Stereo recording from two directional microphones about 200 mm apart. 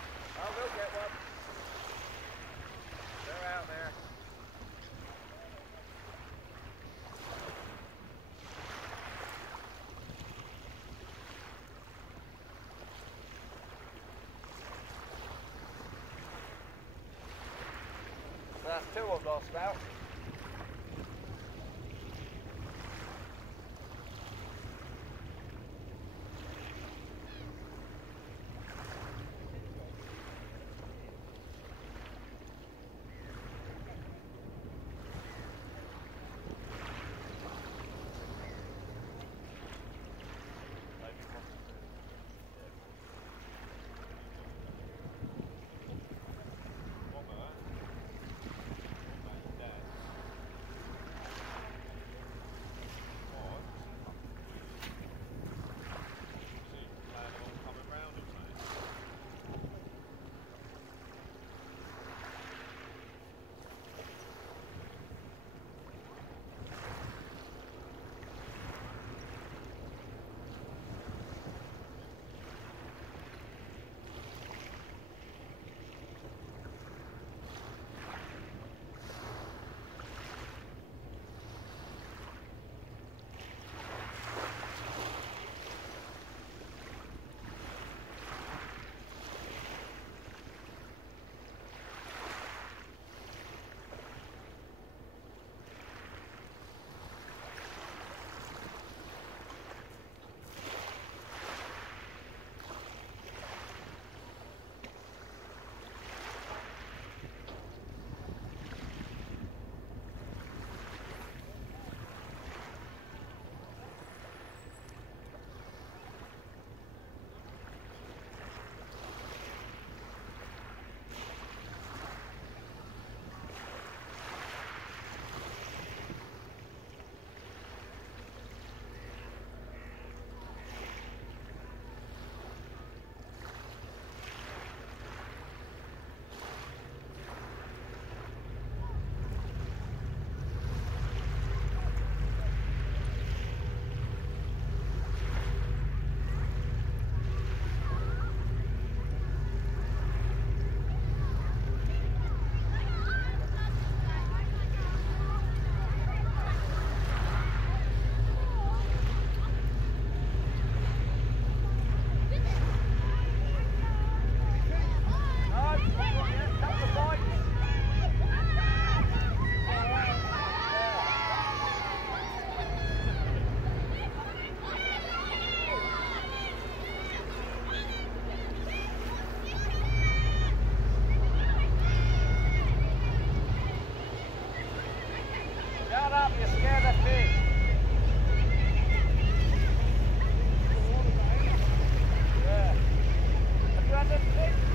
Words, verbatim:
I'll go get one. They're out there. That's two I've lost about.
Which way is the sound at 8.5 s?
Centre (ahead or behind).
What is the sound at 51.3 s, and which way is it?
Boat, centre (ahead or behind).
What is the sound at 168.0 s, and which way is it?
Boat, 10° right (ahead or behind).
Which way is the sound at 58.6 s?
20° right (ahead or behind).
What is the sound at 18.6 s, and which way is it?
Speech, 10° left (ahead or behind).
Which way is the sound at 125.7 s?
35° right (ahead or behind).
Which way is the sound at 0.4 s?
5° right (ahead or behind).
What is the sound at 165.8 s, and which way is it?
Boat, 10° right (ahead or behind).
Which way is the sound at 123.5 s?
10° left (ahead or behind).